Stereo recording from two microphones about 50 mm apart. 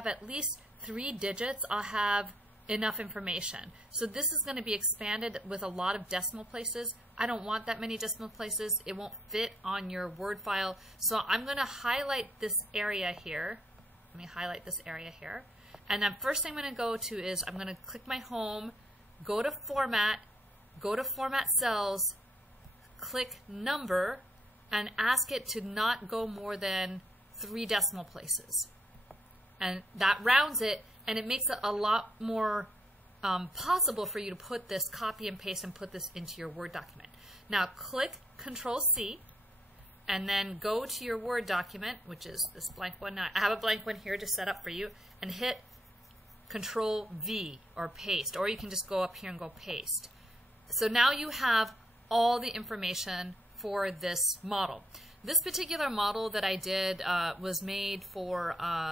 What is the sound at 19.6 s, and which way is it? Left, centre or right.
A woman's voice, centre.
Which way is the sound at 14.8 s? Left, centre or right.
Centre.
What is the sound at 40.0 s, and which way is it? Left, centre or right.
Speech, centre.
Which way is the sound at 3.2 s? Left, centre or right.
Centre.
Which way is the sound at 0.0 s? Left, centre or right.
Right.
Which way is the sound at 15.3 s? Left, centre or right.
Centre.